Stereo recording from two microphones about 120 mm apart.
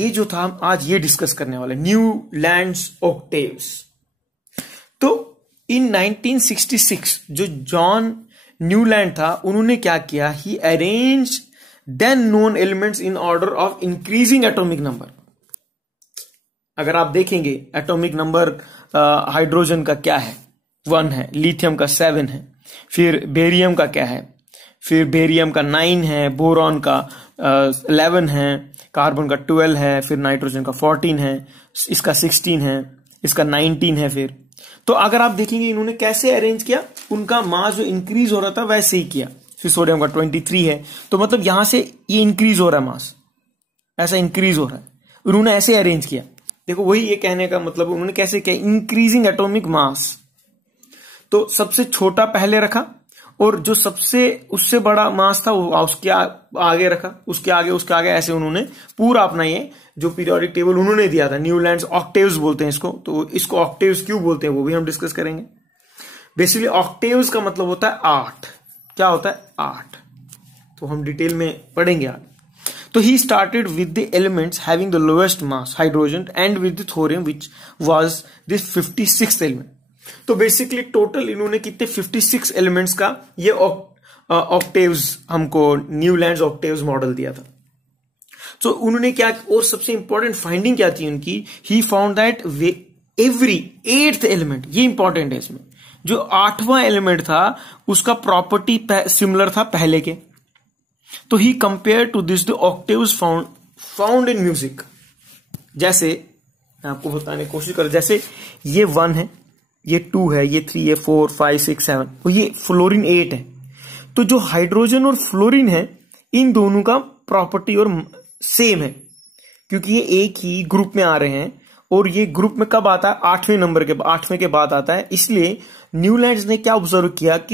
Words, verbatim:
ये जो था हम आज ये डिस्कस करने वाले न्यूलैंड्स ऑक्टेव्स। तो इन नाइनटीन सिक्सटी सिक्स जो जॉन न्यूलैंड था उन्होंने क्या किया, ही arrange then known elements in order of increasing atomic number. अगर आप देखेंगे एटॉमिक नंबर हाइड्रोजन का क्या है, वन है, लिथियम का सेवन है, फिर बेरियम का क्या है, फिर बेरियम का नाइन है, बोरॉन का इलेवन है, कार्बन का ट्वेल्व है, फिर नाइट्रोजन का फोर्टीन है, इसका सिक्सटीन है, इसका नाइनटीन है। फिर तो अगर आप देखेंगे इन्होंने कैसे अरेंज किया, उनका मास जो इंक्रीज हो रहा था वैसे ही किया। फिर सोडियम का ट्वेंटी थ्री है, तो मतलब यहां से ये इंक्रीज हो रहा है मास, ऐसा इंक्रीज हो रहा है, उन्होंने ऐसे अरेंज किया। देखो वही ये कहने का मतलब उन्होंने कैसे किया, इंक्रीजिंग एटॉमिक मास। तो सबसे छोटा पहले रखा और जो सबसे उससे बड़ा मास था वो उसके आगे रखा, उसके आगे उसके आगे, ऐसे उन्होंने पूरा अपना ये जो पीरियोडिक टेबल उन्होंने दिया था, न्यूलैंड्स ऑक्टेव्स बोलते हैं इसको। तो इसको ऑक्टेव्स क्यों बोलते हैं वो भी हम डिस्कस करेंगे। बेसिकली ऑक्टेव्स का मतलब होता है आठ। क्या होता है? आठ। तो हम डिटेल में पढ़ेंगे आगे। तो he started with the elements having the lowest mass hydrogen and with the thorium which was this fifty sixth element. तो बेसिकली टोटल इन्होंने कितने फिफ्टी सिक्स एलिमेंट्स का ये ऑक्टेव्स हमको न्यूलैंड्स ऑक्टेव्स मॉडल दिया था। तो उन्होंने क्या, और सबसे इंपॉर्टेंट फाइंडिंग क्या थी उनकी, he found that every eighth element, ये इंपॉर्टेंट है इसमें, जो आठवां एलिमेंट था उसका प्रॉपर्टी सिमिलर था पहले के। तो ही compare to this the octaves found found in music. जैसे मैं आपको बताने की कोशिश कर, जैसे ये वन है, ये टू है, ये थ्री है, फोर फाइव सिक्स सेवन, और ये फ्लोरीन एट है। तो जो हाइड्रोजन और फ्लोरीन है इन दोनों का प्रॉपर्टी और सेम है, क्योंकि ये एक ही ग्रुप में आ रहे हैं और ये ग्रुप में कब आता है, आठवें नंबर के आठवें के बाद आता है। इसलिए न्यूलैंड्स ने क्या ऑब्जर्व किया कि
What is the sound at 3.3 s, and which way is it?
Speech, 20° right (ahead or behind).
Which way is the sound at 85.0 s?
Centre (ahead or behind).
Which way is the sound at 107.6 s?
20° right (ahead or behind).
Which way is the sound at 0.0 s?
15° right (ahead or behind).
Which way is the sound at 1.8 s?
Centre (ahead or behind).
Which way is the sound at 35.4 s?
30° right (ahead or behind).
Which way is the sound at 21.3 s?
15° right (ahead or behind).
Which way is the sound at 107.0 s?
35° right (ahead or behind).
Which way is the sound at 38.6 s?
20° right (ahead or behind).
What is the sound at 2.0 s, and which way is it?
Speech, 15° right (ahead or behind).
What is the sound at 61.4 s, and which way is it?
Speech, 10° right (ahead or behind).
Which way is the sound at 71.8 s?
20° right (ahead or behind).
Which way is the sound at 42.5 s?
25° right (ahead or behind).